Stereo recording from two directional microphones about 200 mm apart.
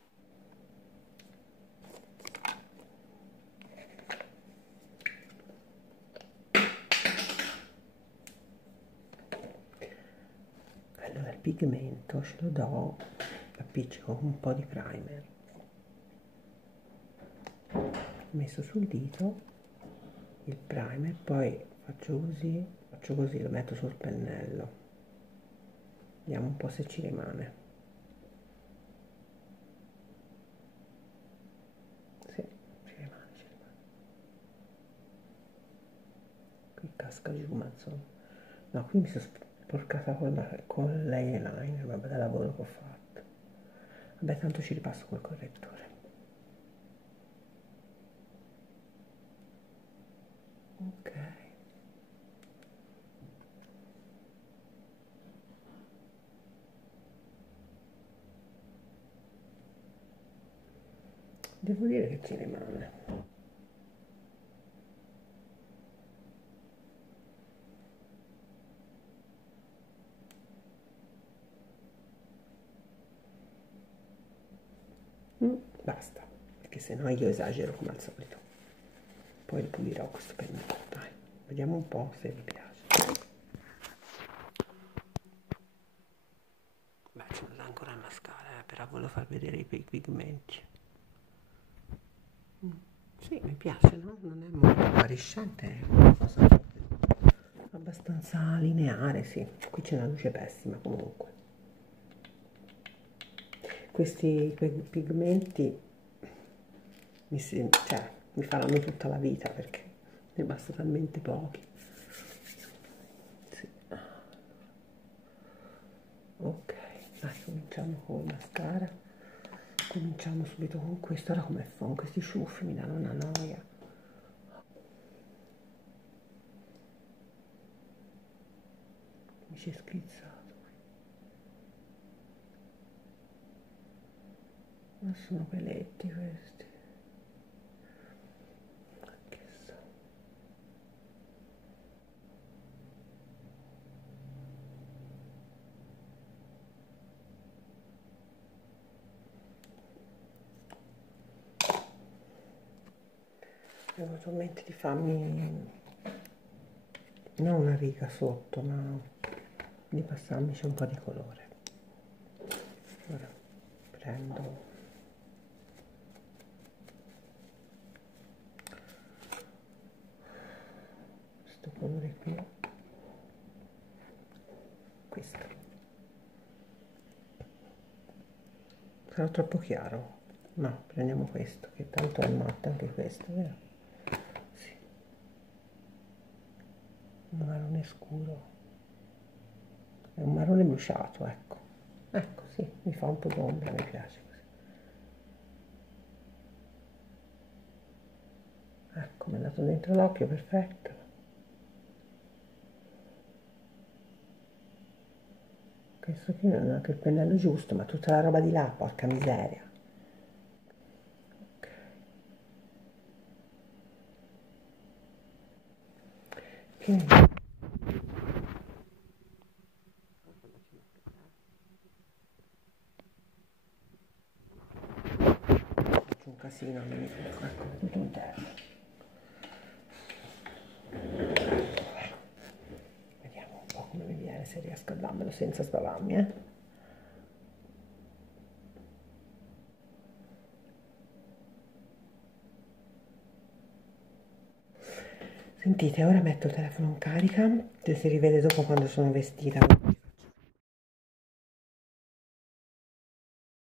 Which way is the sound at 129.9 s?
Centre (ahead or behind).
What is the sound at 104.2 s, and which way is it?
Speech, 10° right (ahead or behind).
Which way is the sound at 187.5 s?
5° right (ahead or behind).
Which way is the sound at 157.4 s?
5° right (ahead or behind).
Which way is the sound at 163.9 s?
5° right (ahead or behind).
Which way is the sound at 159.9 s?
5° right (ahead or behind).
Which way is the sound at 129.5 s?
15° right (ahead or behind).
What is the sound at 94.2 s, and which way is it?
Speech, 5° right (ahead or behind).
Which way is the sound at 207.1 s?
15° right (ahead or behind).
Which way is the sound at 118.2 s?
55° right (ahead or behind).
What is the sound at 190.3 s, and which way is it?
Speech, 10° right (ahead or behind).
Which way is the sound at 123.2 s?
15° right (ahead or behind).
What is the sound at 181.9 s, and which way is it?
Speech, 50° right (ahead or behind).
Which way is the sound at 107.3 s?
Centre (ahead or behind).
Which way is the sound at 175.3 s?
50° right (ahead or behind).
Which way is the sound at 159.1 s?
55° right (ahead or behind).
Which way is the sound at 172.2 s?
50° right (ahead or behind).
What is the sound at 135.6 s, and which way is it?
Speech, 55° right (ahead or behind).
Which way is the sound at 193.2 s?
55° right (ahead or behind).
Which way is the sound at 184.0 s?
55° right (ahead or behind).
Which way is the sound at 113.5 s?
5° right (ahead or behind).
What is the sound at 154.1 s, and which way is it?
Speech, 5° right (ahead or behind).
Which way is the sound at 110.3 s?
Centre (ahead or behind).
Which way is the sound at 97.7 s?
Centre (ahead or behind).